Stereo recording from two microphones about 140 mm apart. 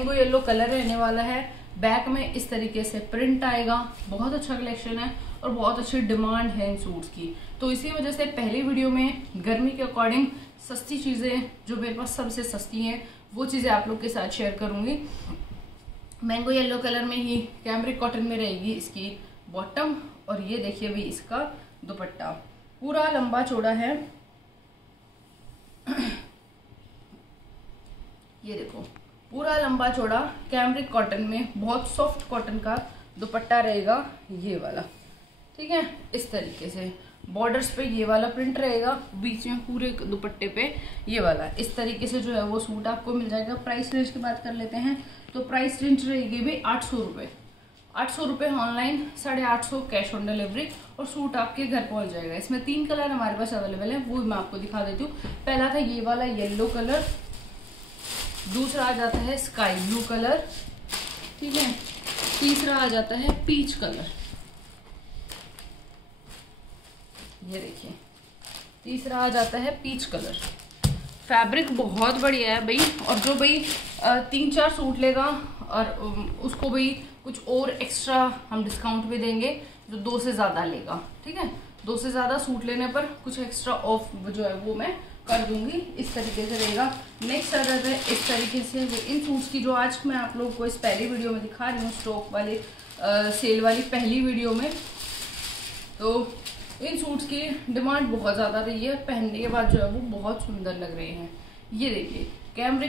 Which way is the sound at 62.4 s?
30° left (ahead or behind).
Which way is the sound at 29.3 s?
5° right (ahead or behind).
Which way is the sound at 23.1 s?
Centre (ahead or behind).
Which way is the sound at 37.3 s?
5° left (ahead or behind).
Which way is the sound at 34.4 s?
25° right (ahead or behind).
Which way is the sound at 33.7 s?
15° right (ahead or behind).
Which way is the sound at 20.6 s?
Centre (ahead or behind).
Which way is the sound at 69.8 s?
5° left (ahead or behind).